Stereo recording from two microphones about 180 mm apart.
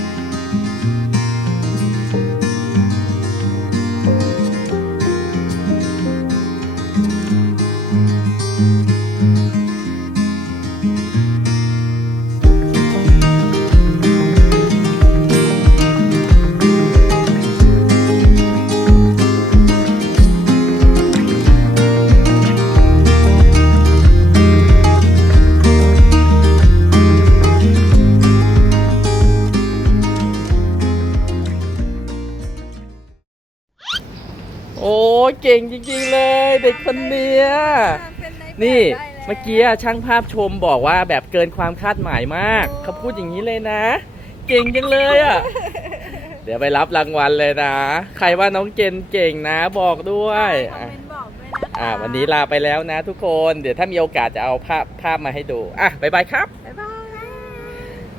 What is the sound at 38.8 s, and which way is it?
Speech, 5° left (ahead or behind).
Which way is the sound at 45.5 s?
45° right (ahead or behind).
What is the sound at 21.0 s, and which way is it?
Music, centre (ahead or behind).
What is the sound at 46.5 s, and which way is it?
Speech, 5° left (ahead or behind).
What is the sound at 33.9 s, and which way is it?
Rodents, centre (ahead or behind).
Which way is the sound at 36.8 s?
10° left (ahead or behind).